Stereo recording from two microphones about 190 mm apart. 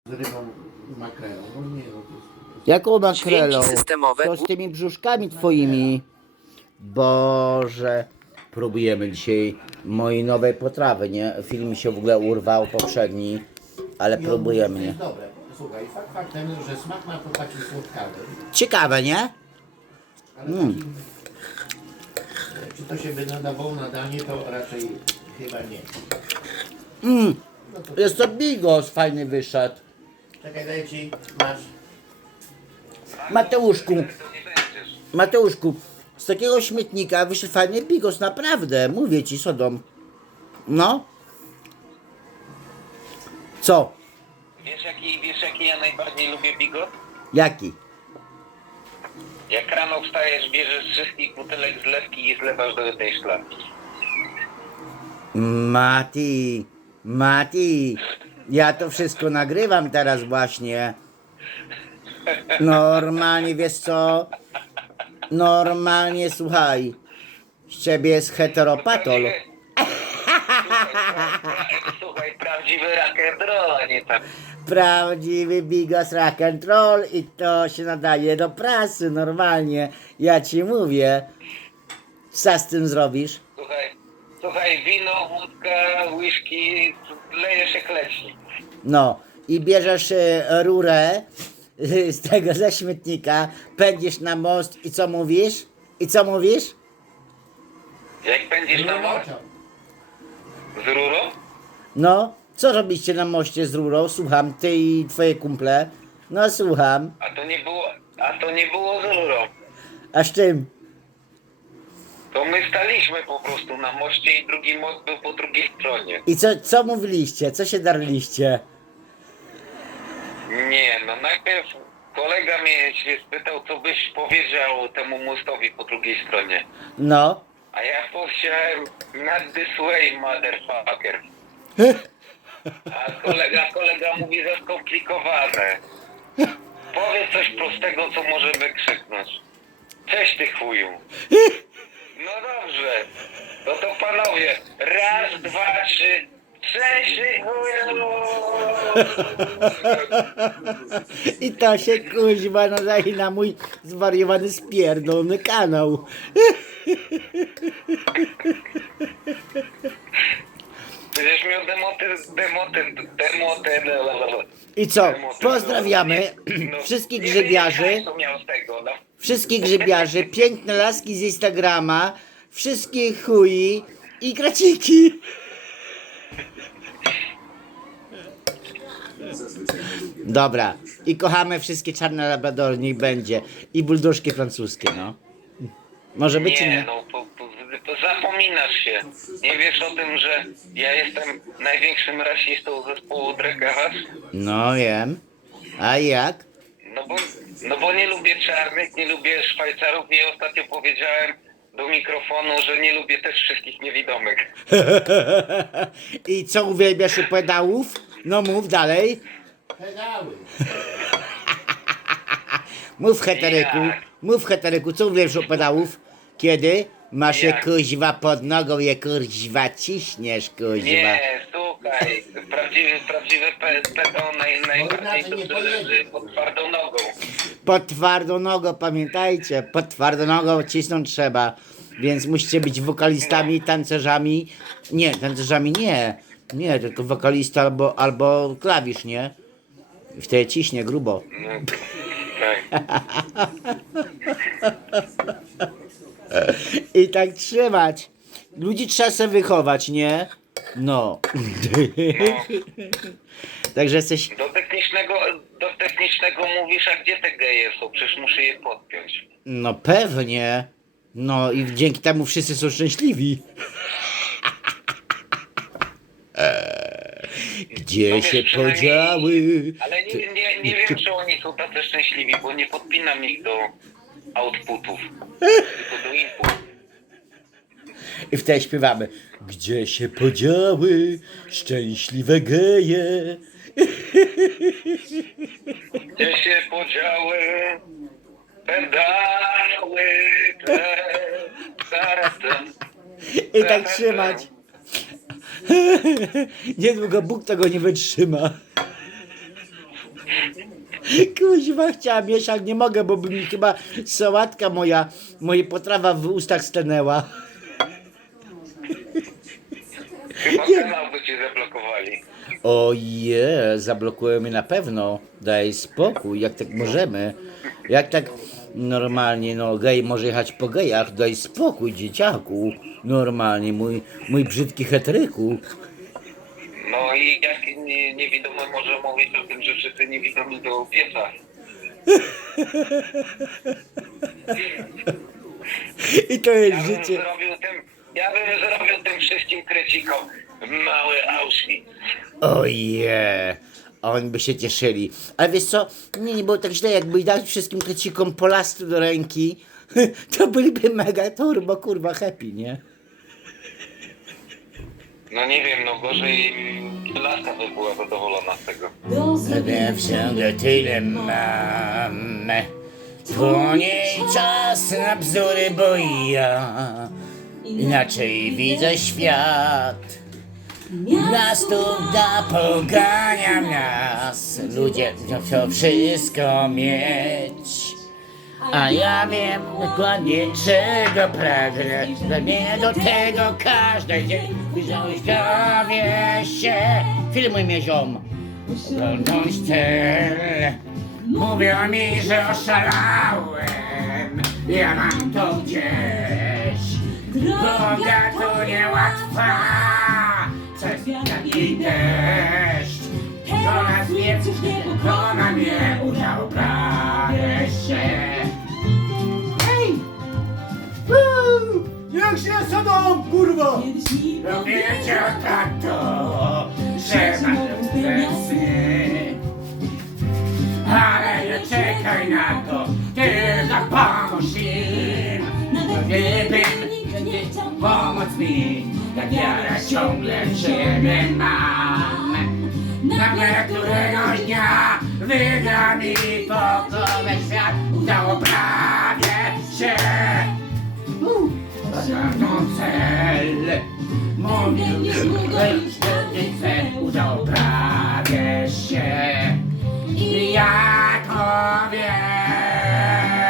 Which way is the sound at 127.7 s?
45° right (ahead or behind).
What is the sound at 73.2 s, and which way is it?
Speech, 50° right (ahead or behind).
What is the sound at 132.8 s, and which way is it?
A man's voice, 45° right (ahead or behind).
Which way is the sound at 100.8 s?
50° right (ahead or behind).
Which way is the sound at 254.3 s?
50° right (ahead or behind).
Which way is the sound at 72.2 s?
25° right (ahead or behind).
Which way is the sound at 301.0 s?
10° left (ahead or behind).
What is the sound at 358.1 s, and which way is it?
Speech, 50° right (ahead or behind).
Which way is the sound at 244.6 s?
10° left (ahead or behind).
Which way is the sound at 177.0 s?
50° right (ahead or behind).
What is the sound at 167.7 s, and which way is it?
Speech, 45° right (ahead or behind).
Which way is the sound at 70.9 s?
15° left (ahead or behind).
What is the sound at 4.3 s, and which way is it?
Speech, 15° right (ahead or behind).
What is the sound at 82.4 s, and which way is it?
Speech, 10° left (ahead or behind).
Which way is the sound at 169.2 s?
10° left (ahead or behind).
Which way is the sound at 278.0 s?
10° left (ahead or behind).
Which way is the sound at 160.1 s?
45° right (ahead or behind).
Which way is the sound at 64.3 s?
25° right (ahead or behind).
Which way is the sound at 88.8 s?
10° left (ahead or behind).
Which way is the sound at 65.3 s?
15° left (ahead or behind).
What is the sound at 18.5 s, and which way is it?
Speech, centre (ahead or behind).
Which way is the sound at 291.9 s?
50° right (ahead or behind).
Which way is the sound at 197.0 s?
45° right (ahead or behind).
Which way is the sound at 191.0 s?
50° right (ahead or behind).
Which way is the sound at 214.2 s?
10° left (ahead or behind).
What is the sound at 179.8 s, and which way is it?
A man's voice, 10° left (ahead or behind).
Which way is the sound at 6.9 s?
15° left (ahead or behind).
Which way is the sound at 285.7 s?
60° right (ahead or behind).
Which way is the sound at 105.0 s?
10° left (ahead or behind).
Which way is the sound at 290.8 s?
45° right (ahead or behind).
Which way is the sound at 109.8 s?
10° left (ahead or behind).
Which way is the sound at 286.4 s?
45° right (ahead or behind).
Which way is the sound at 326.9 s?
45° right (ahead or behind).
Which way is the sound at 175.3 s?
10° left (ahead or behind).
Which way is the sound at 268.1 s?
50° right (ahead or behind).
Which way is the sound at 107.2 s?
45° right (ahead or behind).